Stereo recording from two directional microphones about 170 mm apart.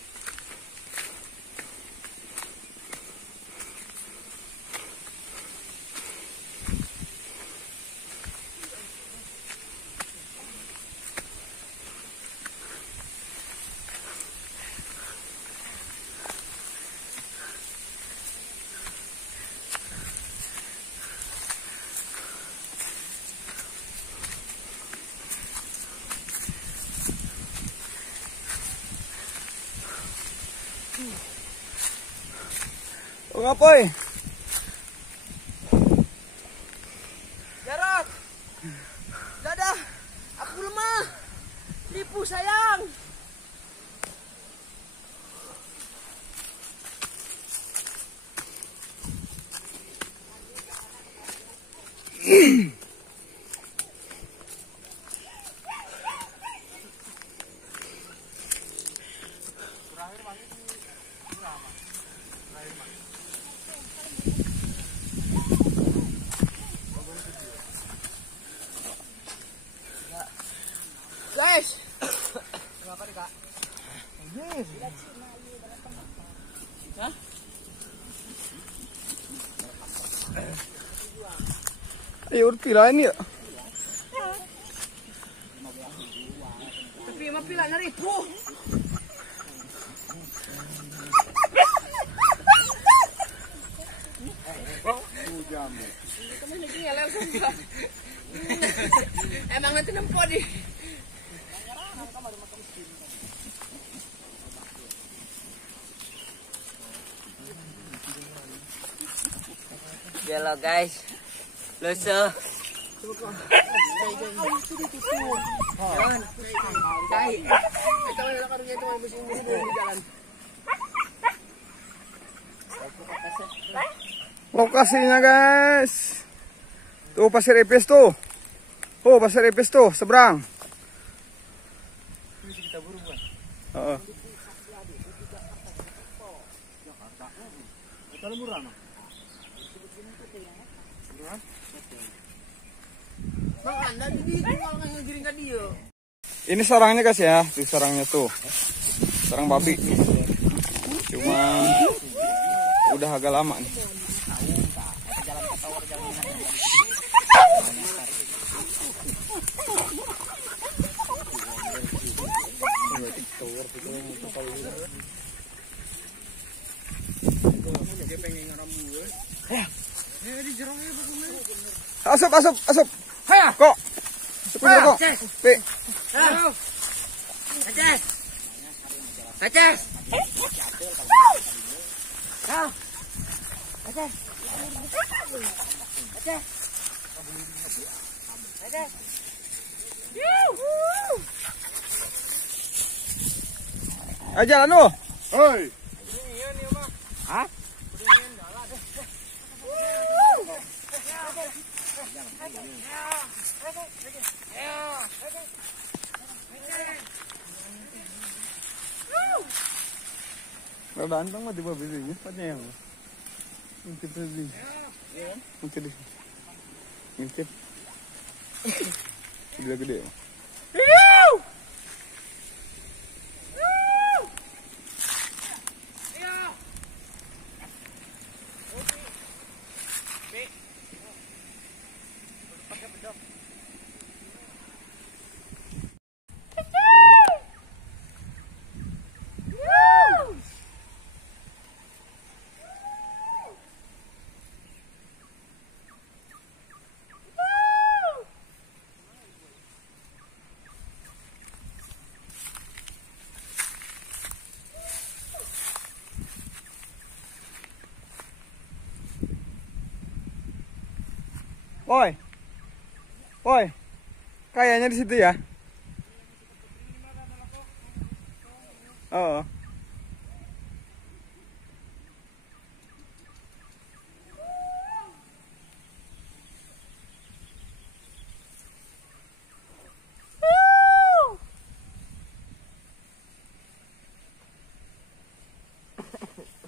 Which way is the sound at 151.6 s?
50° right (ahead or behind).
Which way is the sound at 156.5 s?
60° right (ahead or behind).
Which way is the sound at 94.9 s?
5° right (ahead or behind).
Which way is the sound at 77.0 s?
35° left (ahead or behind).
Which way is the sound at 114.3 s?
30° right (ahead or behind).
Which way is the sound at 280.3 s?
25° left (ahead or behind).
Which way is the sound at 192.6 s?
35° right (ahead or behind).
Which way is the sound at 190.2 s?
65° left (ahead or behind).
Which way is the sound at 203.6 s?
5° right (ahead or behind).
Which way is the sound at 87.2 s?
65° left (ahead or behind).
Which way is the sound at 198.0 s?
30° right (ahead or behind).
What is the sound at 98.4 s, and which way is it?
Speech, 85° left.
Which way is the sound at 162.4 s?
15° left (ahead or behind).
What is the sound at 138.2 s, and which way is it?
Speech, 15° right (ahead or behind).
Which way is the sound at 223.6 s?
60° right (ahead or behind).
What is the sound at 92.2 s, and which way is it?
Dog, 30° right (ahead or behind).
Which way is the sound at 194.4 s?
30° left (ahead or behind).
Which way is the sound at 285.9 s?
15° left (ahead or behind).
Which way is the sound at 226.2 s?
75° right (ahead or behind).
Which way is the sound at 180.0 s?
40° right (ahead or behind).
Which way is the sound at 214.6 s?
70° right (ahead or behind).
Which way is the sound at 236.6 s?
45° left (ahead or behind).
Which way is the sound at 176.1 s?
55° right (ahead or behind).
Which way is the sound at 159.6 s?
30° right (ahead or behind).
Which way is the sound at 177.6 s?
70° right (ahead or behind).